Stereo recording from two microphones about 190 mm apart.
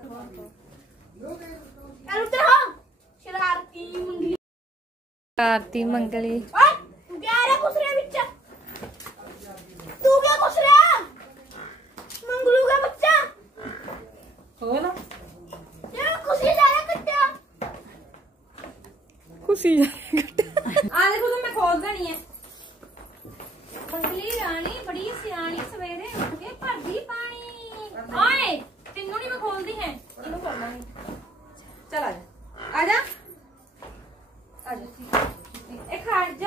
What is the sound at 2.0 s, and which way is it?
Speech, centre (ahead or behind).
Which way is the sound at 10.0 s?
15° left (ahead or behind).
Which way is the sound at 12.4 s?
15° left (ahead or behind).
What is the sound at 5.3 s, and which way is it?
Speech, centre (ahead or behind).